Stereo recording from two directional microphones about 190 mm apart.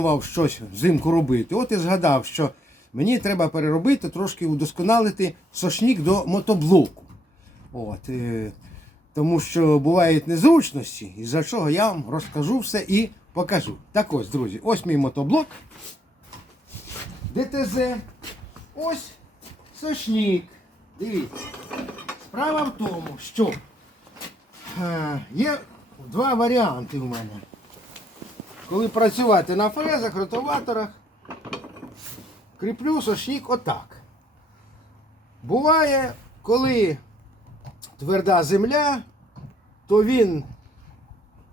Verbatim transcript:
щось взимку робити. От і згадав, що мені треба переробити, трошки удосконалити сошник до мотоблоку. От, е, тому що бувають незручності, із-за чого я вам розкажу все і покажу. Так ось, друзі, ось мій мотоблок. ДТЗ. Ось сошник. Дивіться. Справа в тому, що е, є два варіанти у мене. Коли працювати на фрезах, ротоваторах, кріплю сошник отак. Буває, коли тверда земля, то він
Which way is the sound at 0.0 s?
15° left (ahead or behind).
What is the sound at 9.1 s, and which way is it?
Speech, 15° left (ahead or behind).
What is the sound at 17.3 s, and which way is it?
Speech, 30° left (ahead or behind).